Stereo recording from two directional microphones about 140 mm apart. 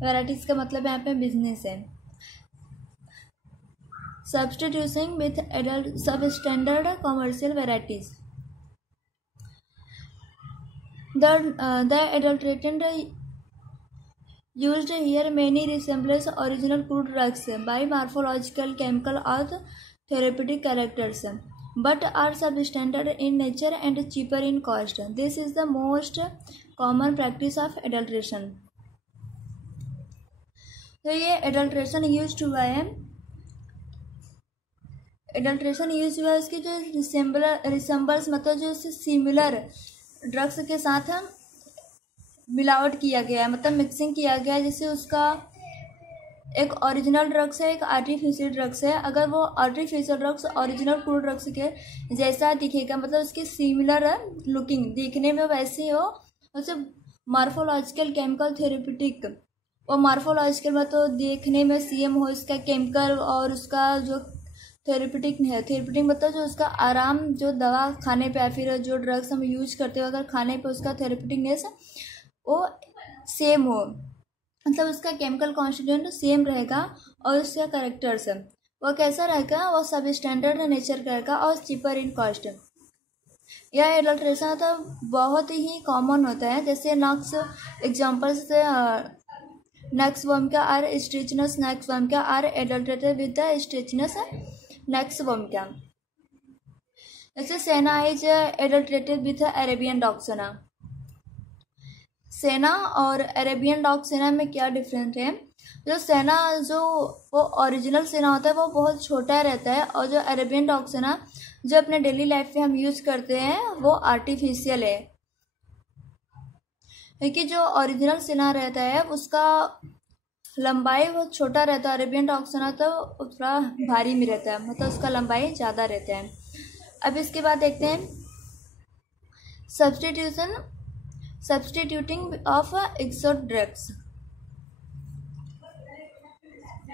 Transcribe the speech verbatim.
Varieties का मतलब यहाँ पे बिजनेस है। सब्स्टिट्यूसिंग विथ एडल्ट सब standard commercial varieties. The uh, the adulterated used here many resembles original crude drugs by morphological, chemical or therapeutic characters, but are substandard in nature and cheaper in cost. This is the most common practice of adulteration. तो ये adulteration used हुआ है adulteration used हुआ है उसकी जो resemble resembles मतलब जो उससे similar ड्रग्स के साथ मिलावट किया गया है, मतलब मिक्सिंग किया गया है। जैसे उसका एक ओरिजिनल ड्रग्स है, एक आर्टिफिशियल ड्रग्स है। अगर वो artificial drugs original crude drugs के जैसा दिखेगा, मतलब उसकी सिमिलर लुकिंग दिखने में वैसे हो, उसे मॉर्फोलॉजिकल, केमिकल, थेरेप्यूटिक। वो मॉर्फोलॉजिकल में तो देखने में सीएम हो, इसका केमिकल और उसका जो थेरेप्यूटिक है, थेरेप्यूटिक मतलब जो उसका आराम, जो दवा खाने पे या फिर जो ड्रग्स हम यूज करते हो अगर खाने पे उसका थेरेप्यूटिकनेस वो सेम हो, मतलब उसका केमिकल कॉन्स्टिट्यूएंट सेम रहेगा और उसका कैरेक्टर्स वो कैसा रहेगा, वो सब स्टैंडर्ड नेचर का रहेगा और चीपर इन कॉस्ट। यह एडल्ट्रेशन तो बहुत ही कॉमन होता है। जैसे नक्स एग्जाम्पल्स से नक्स वोमिका और स्ट्रिचनस नक्स वोमिका और adulterated with the स्ट्रिचनस nux vomica. जैसे सेना इज एडल्ट्रेटेड विथ अरेबियन डॉक्सेना। सेना और अरेबियन डॉक्सेना में क्या डिफरेंस है? जो सेना जो वो ओरिजिनल सेना होता है वो बहुत छोटा रहता है, और जो अरेबियन डॉक्सेना जो अपने डेली लाइफ में हम यूज करते हैं वो आर्टिफिशियल है। क्योंकि जो ओरिजिनल सेना रहता है उसका लंबाई बहुत छोटा रहता है, अरेबियन डॉक्सेना तो थोड़ा भारी में रहता है, मतलब उसका लंबाई ज़्यादा रहता है। अब इसके बाद देखते हैं सब्स्टिट्यूशन सब्स्टिट्यूटिंग ऑफ एक्सोट ड्रग्स।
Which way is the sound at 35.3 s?
20° right (ahead or behind).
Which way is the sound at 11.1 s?
35° right (ahead or behind).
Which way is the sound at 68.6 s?
25° right (ahead or behind).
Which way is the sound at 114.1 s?
20° right (ahead or behind).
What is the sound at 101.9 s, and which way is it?
A woman's voice, 25° right (ahead or behind).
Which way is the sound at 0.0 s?
35° right (ahead or behind).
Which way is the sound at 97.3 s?
25° right (ahead or behind).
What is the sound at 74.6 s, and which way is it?
A woman's voice, 25° right (ahead or behind).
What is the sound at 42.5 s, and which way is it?
A woman's voice, 25° right (ahead or behind).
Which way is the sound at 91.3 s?
25° right (ahead or behind).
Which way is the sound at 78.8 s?
25° right (ahead or behind).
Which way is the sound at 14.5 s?
45° right (ahead or behind).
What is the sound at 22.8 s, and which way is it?
A woman's voice, 35° right (ahead or behind).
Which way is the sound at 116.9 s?
20° right (ahead or behind).